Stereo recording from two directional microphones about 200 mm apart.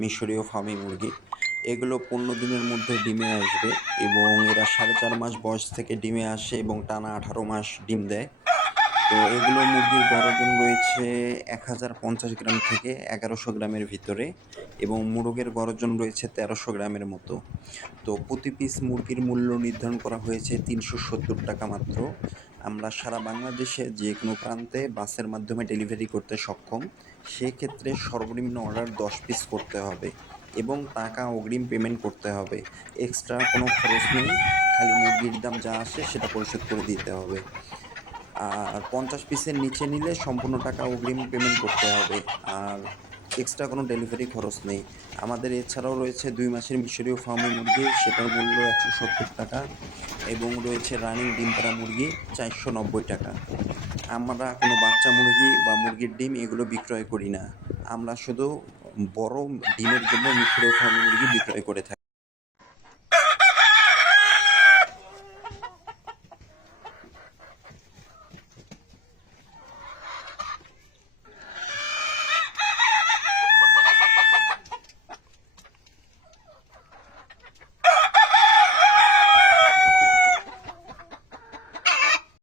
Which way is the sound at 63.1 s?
Centre (ahead or behind).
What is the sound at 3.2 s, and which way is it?
Speech, 10° right (ahead or behind).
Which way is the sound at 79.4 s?
5° left (ahead or behind).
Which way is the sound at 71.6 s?
40° right (ahead or behind).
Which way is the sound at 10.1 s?
Centre (ahead or behind).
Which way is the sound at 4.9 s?
Centre (ahead or behind).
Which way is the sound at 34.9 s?
30° right (ahead or behind).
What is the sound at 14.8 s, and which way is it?
Chicken, 10° left (ahead or behind).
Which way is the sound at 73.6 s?
10° right (ahead or behind).